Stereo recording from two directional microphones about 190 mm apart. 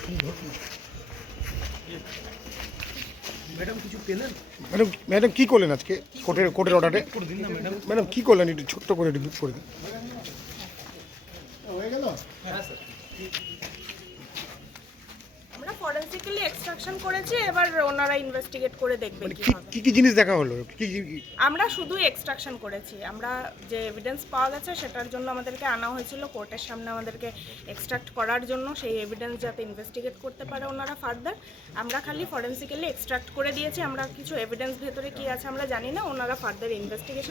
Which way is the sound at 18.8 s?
Centre (ahead or behind).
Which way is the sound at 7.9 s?
5° right (ahead or behind).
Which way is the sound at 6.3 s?
10° left (ahead or behind).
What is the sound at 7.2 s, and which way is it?
Speech, 45° right (ahead or behind).